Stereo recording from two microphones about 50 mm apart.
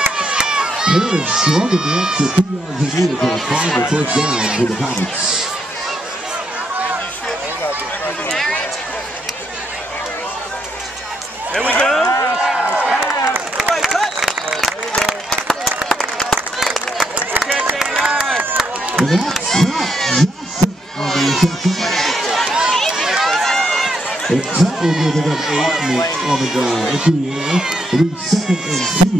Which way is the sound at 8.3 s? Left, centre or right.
Centre.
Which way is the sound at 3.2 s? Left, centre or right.
Centre.